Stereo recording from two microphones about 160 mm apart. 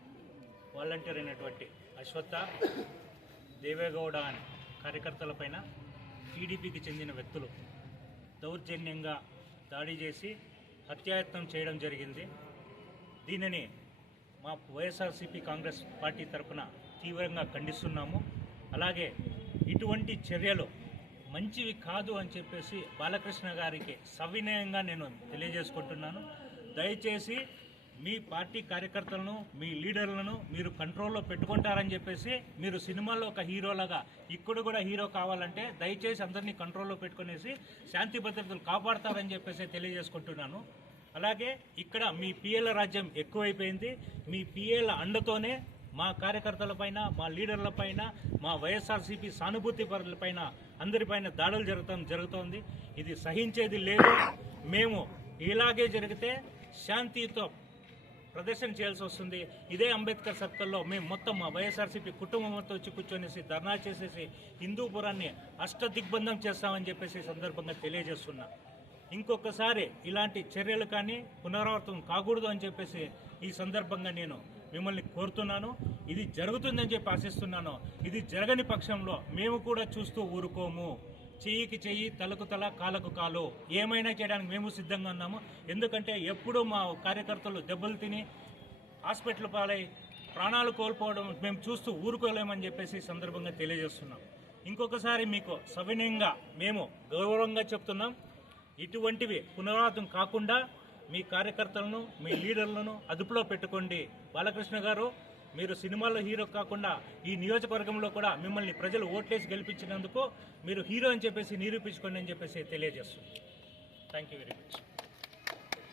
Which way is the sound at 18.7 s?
Centre (ahead or behind).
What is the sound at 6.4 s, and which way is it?
Speech, 40° right (ahead or behind).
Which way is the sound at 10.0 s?
45° right (ahead or behind).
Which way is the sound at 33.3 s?
Centre (ahead or behind).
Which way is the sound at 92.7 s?
10° right (ahead or behind).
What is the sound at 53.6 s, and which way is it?
A man's voice, 5° right (ahead or behind).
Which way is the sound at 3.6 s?
5° right (ahead or behind).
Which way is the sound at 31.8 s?
45° right (ahead or behind).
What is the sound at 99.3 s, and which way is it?
A man's voice, centre (ahead or behind).